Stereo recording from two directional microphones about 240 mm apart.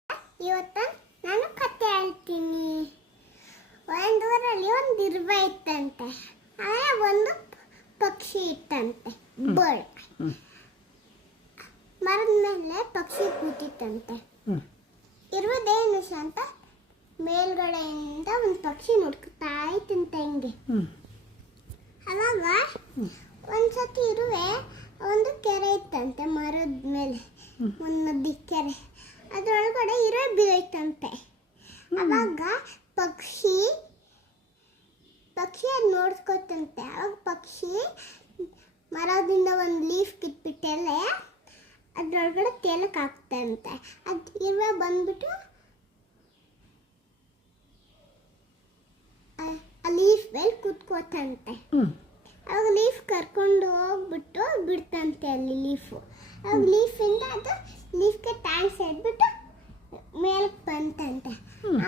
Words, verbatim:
ಇವತ್ತು ನಾನು ಕತೆ ಹೇಳ್ತೀನಿ. ಒಂದೂರಲ್ಲಿ ಒಂದು ಇರುವೆ ಇತ್ತಂತೆ. ಆಮೇಲೆ ಒಂದು ಪಕ್ಷಿ ಇತ್ತಂತೆ, ಬರ್ಡ್. ಮರದ ಮೇಲೆ ಪಕ್ಷಿ ಕೂತಿತ್ತಂತೆ. ಇರುವುದೇನು ಅಂತ ಮೇಲ್ಗಡೆಯಿಂದ ಒಂದು ಪಕ್ಷಿ ನೋಡ್ಕೊತಾ ಇತ್ತಂತೆ ಹಿಂಗೆ. ಅವಾಗ ಒಂದ್ಸತಿ ಇರುವೆ ಒಂದು ಕೆರೆ ಇತ್ತಂತೆ ಮರದ ಮೇಲೆ, ಒಂದು ನದಿ ಕೆರೆ. ಅದ್ರೊಳಗಡೆ ಇರುವೆ ಬೀಳೈತಂತೆ. ಅವಾಗ ಪಕ್ಷಿ ಪಕ್ಷಿ ಅದು ನೋಡ್ಸ್ಕೊತಂತೆ. ಅವಾಗ ಪಕ್ಷಿ ಮರದಿಂದ ಒಂದು ಲೀಫ್ ಕಿತ್ಬಿಟ್ಟೆಲೆ ಅದ್ರೊಳಗಡೆ ತೇಲಕ್ಕೆ ಹಾಕ್ತಂತೆ. ಅದು ಇರುವೆ ಬಂದ್ಬಿಟ್ಟು ಆ ಲೀಫ್ ಮೇಲೆ ಕೂತ್ಕೋತಂತೆ. ಅವಾಗ ಲೀಫ್ ಕರ್ಕೊಂಡು ಹೋಗ್ಬಿಟ್ಟು ಬಿಡ್ತಂತೆ ಅಲ್ಲಿ ಲೀಫು. ಅವಾಗ ಲೀಫಿಂದ ಅದು ಲೀಫ್ಗೆ ಟ್ಯಾಂಕ್ಸ್ ಹೇಳ್ಬಿಟ್ಟು ಮೇಲಕ್ಕೆ ಬಂತಂತೆ.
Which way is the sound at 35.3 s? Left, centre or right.
Centre.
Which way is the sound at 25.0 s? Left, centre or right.
Centre.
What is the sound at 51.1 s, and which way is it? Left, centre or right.
A child's voice, centre.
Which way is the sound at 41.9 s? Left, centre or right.
Centre.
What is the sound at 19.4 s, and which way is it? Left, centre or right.
A child's voice, centre.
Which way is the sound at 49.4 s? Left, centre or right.
Centre.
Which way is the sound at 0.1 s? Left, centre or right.
Centre.